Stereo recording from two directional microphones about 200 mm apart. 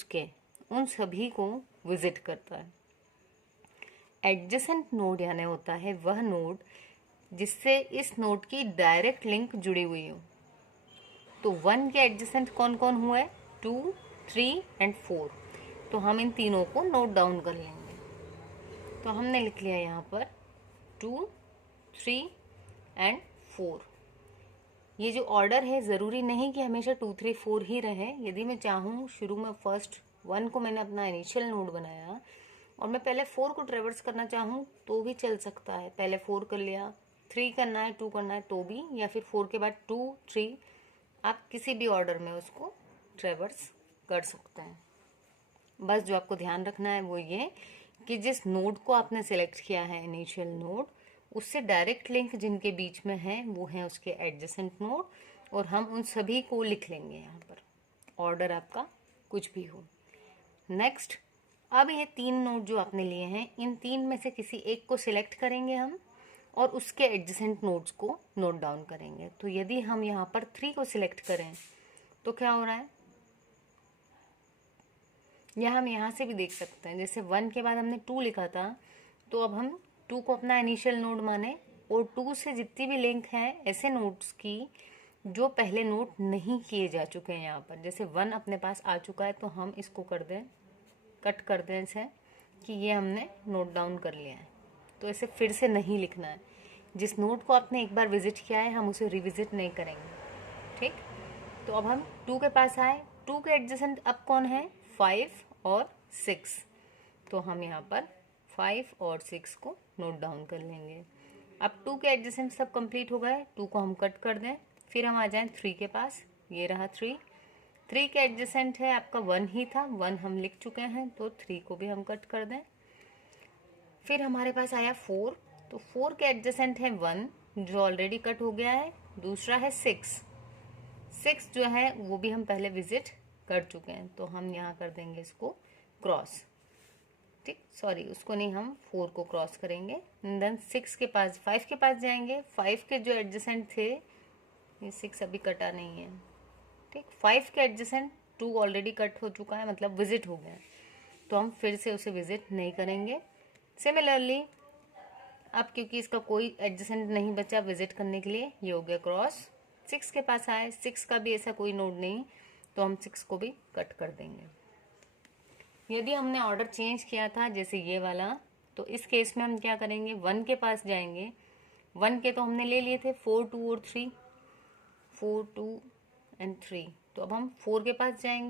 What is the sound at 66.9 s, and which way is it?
A woman's voice, 35° right (ahead or behind).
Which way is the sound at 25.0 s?
30° right (ahead or behind).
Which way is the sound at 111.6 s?
40° right (ahead or behind).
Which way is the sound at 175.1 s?
35° right (ahead or behind).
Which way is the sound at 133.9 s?
40° right (ahead or behind).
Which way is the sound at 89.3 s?
40° right (ahead or behind).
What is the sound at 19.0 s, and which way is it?
A woman's voice, 35° right (ahead or behind).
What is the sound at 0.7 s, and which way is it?
A woman's voice, 35° right (ahead or behind).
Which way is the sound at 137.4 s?
40° right (ahead or behind).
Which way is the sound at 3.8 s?
30° right (ahead or behind).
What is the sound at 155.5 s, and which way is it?
Speech, 40° right (ahead or behind).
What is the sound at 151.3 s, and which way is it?
Speech, 40° right (ahead or behind).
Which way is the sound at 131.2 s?
40° right (ahead or behind).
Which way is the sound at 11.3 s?
40° right (ahead or behind).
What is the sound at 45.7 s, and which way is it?
A woman's voice, 35° right (ahead or behind).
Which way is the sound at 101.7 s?
40° right (ahead or behind).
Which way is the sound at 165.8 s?
30° right (ahead or behind).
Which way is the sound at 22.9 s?
30° right (ahead or behind).